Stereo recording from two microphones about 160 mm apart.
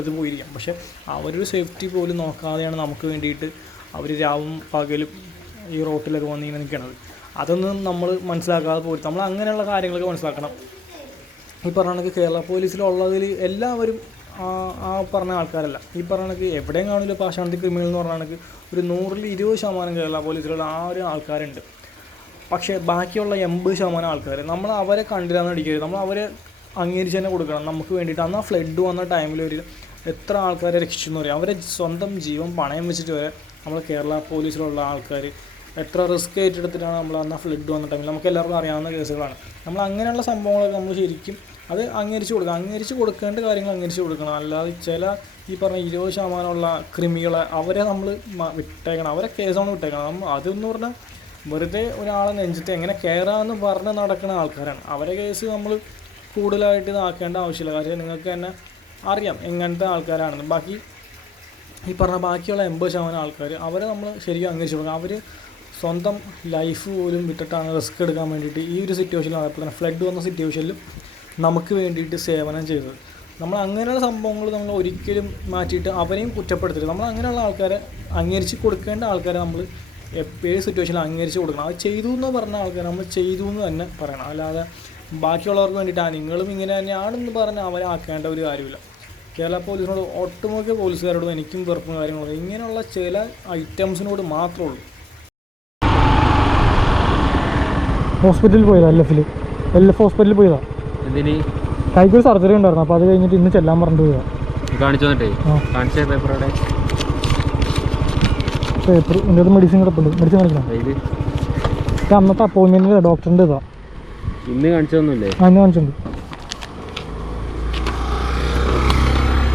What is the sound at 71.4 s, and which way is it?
Speech, 40° left (ahead or behind).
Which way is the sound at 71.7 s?
30° left (ahead or behind).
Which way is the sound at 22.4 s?
15° left (ahead or behind).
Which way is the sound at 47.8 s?
30° left (ahead or behind).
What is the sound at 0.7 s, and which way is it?
Speech, 30° left (ahead or behind).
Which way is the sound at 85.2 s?
45° left (ahead or behind).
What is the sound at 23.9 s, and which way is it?
Speech, 15° left (ahead or behind).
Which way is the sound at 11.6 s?
25° left (ahead or behind).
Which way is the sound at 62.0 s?
35° left (ahead or behind).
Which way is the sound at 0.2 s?
20° left (ahead or behind).